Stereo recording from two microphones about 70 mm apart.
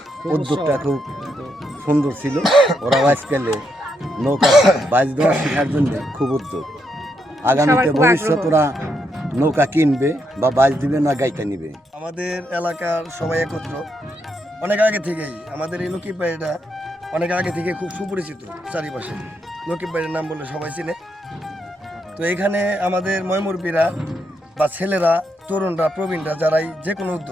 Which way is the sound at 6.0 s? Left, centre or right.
Centre.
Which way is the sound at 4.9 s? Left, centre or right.
Right.